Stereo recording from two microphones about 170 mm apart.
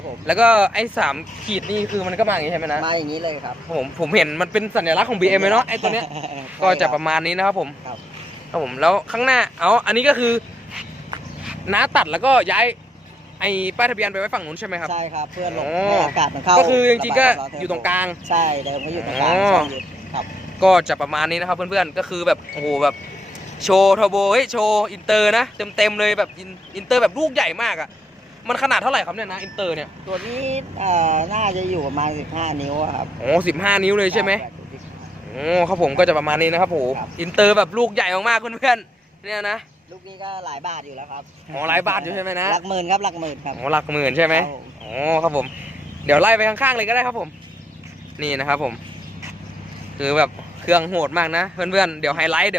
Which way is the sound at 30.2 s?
40° right (ahead or behind).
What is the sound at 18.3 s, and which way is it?
Speech, 40° right (ahead or behind).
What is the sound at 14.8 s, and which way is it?
Speech, 40° right (ahead or behind).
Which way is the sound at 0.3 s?
10° right (ahead or behind).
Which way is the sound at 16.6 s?
15° right (ahead or behind).